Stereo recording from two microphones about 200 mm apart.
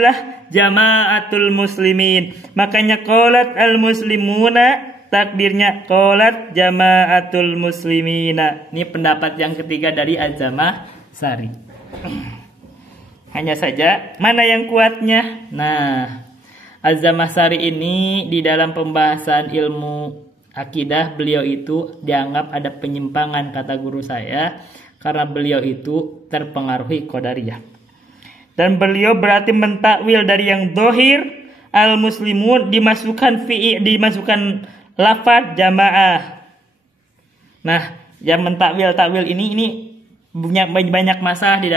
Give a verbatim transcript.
jamaatul muslimin. Makanya qolat al muslimuna, takbirnya qolat jamaatul muslimina. Ini pendapat yang ketiga dari Az-Zamakhsyari. Hanya saja mana yang kuatnya? Nah, Az-Zamakhsyari ini di dalam pembahasan ilmu akidah beliau itu dianggap ada penyimpangan kata guru saya, karena beliau itu terpengaruhi Qadariyah. Dan beliau berarti mentakwil dari yang dohir al-muslimun dimasukkan fi'i, dimasukkan lafaz jamaah. Nah, yang mentakwil takwil ini ini banyak banyak masalah di dalam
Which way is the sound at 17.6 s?
75° left (ahead or behind).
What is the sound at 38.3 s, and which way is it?
A man's voice, centre (ahead or behind).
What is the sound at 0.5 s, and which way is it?
Mantra, 90° left.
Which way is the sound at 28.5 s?
Centre (ahead or behind).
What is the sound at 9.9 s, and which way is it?
Mantra, 90° left.